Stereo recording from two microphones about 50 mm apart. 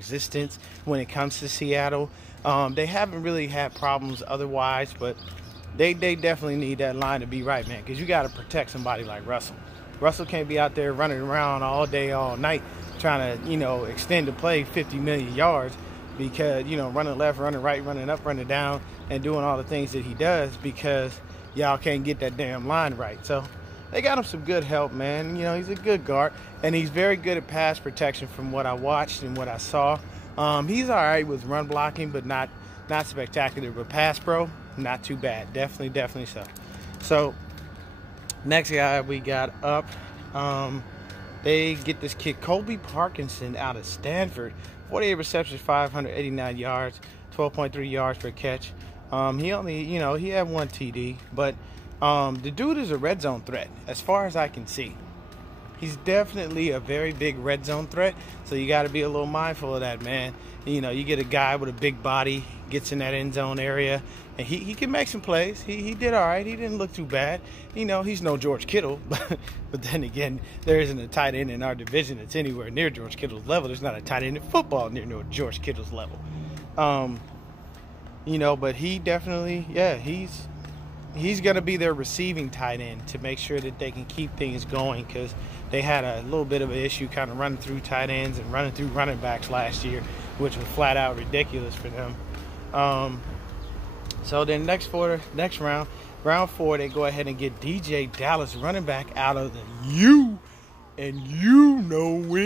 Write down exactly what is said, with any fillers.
resistance when it comes to Seattle. Um, they haven't really had problems otherwise, but they, they definitely need that line to be right, man, because you got to protect somebody like Russell. Russell can't be out there running around all day, all night, trying to, you know, extend the play fifty million yards because, you know, running left, running right, running up, running down, and doing all the things that he does because y'all can't get that damn line right. So they got him some good help, man. You know, he's a good guard, and he's very good at pass protection from what I watched and what I saw. Um, he's all right with run blocking, but not not spectacular. But pass pro, not too bad. Definitely, definitely so. So next guy we got up, um, they get this kid, Colby Parkinson, out of Stanford. forty-eight receptions, five hundred eighty-nine yards, twelve point three yards per catch. Um, he only, you know, he had one T D, but um, the dude is a red zone threat as far as I can see. He's definitely a very big red zone threat, so you got to be a little mindful of that, man. You know, you get a guy with a big body, gets in that end zone area, and he, he can make some plays. He he did all right. He didn't look too bad. You know, he's no George Kittle, but, but then again, there isn't a tight end in our division that's anywhere near George Kittle's level. There's not a tight end in football near no George Kittle's level. Um, you know, but he definitely, yeah, he's he's going to be their receiving tight end to make sure that they can keep things going, because they had a little bit of an issue kind of running through tight ends and running through running backs last year, which was flat out ridiculous for them. Um, so then next for next round, round four, they go ahead and get D J Dallas, running back out of the U, and you know it.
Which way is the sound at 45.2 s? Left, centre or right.
Left.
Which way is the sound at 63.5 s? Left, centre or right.
Centre.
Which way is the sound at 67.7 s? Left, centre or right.
Left.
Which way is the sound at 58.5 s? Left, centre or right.
Left.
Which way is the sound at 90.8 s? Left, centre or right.
Centre.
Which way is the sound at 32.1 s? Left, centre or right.
Centre.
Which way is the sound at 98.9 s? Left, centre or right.
Left.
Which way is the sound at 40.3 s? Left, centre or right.
Left.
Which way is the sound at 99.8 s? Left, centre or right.
Left.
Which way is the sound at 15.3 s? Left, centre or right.
Left.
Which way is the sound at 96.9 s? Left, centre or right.
Left.